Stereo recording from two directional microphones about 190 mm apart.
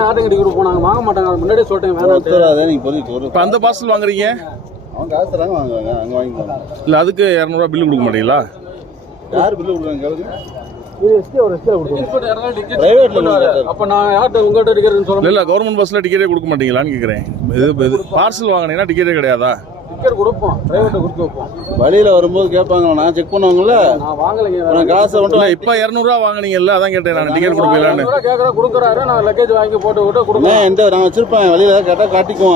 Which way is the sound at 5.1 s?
40° right (ahead or behind).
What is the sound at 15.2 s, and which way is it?
Speech, 90° right.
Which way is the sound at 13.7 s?
10° right (ahead or behind).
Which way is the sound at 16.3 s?
90° right.